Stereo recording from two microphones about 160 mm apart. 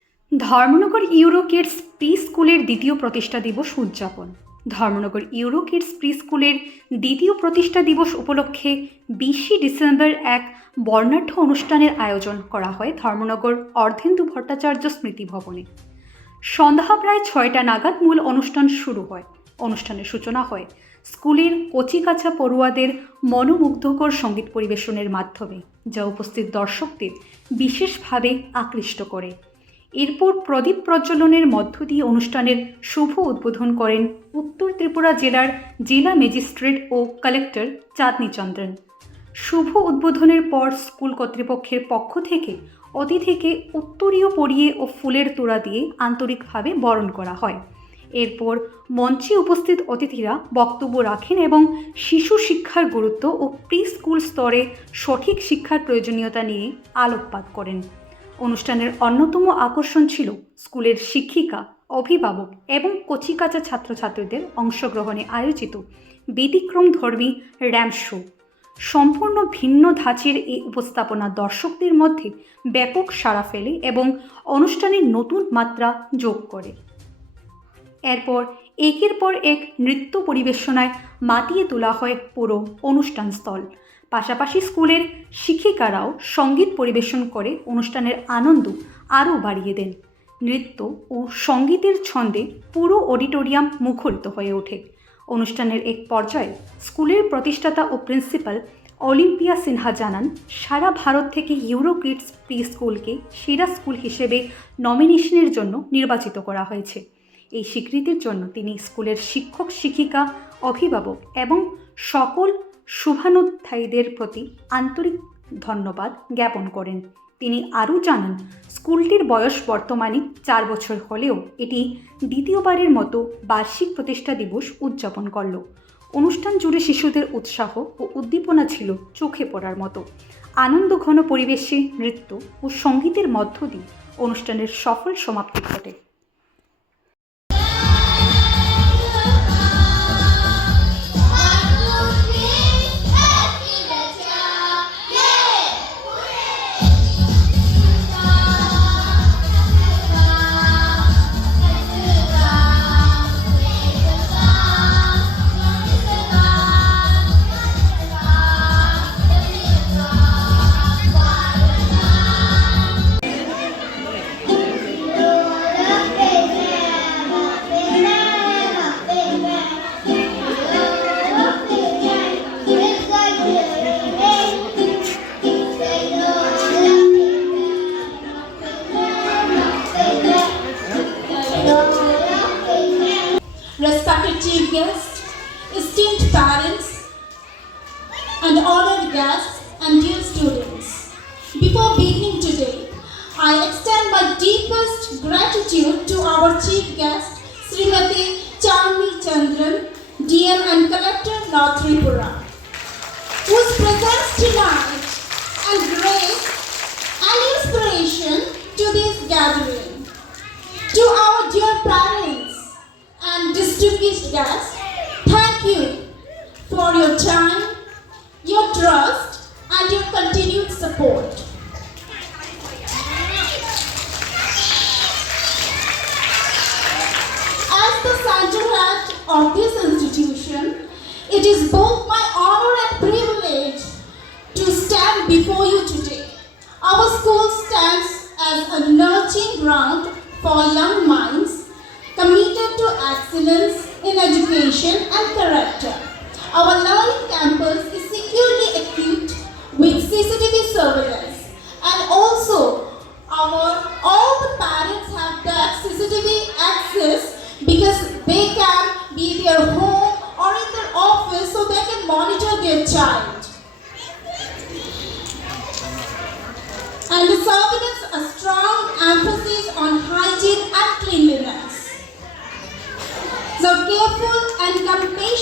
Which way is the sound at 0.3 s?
5° left (ahead or behind).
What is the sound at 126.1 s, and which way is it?
Speech, 5° left (ahead or behind).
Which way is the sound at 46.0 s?
10° left (ahead or behind).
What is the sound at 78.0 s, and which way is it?
A woman's voice, 15° left (ahead or behind).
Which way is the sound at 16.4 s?
10° left (ahead or behind).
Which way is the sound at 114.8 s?
15° left (ahead or behind).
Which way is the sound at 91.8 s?
10° left (ahead or behind).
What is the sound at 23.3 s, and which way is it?
A woman's voice, 10° left (ahead or behind).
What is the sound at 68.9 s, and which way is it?
A woman's voice, 10° left (ahead or behind).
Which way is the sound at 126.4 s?
15° left (ahead or behind).